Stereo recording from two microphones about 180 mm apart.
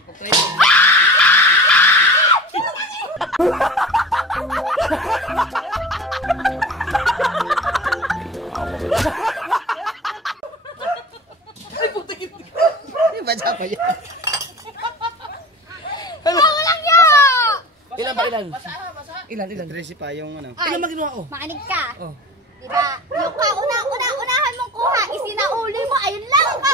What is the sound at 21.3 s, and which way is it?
Speech, 10° right (ahead or behind).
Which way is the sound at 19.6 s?
75° right (ahead or behind).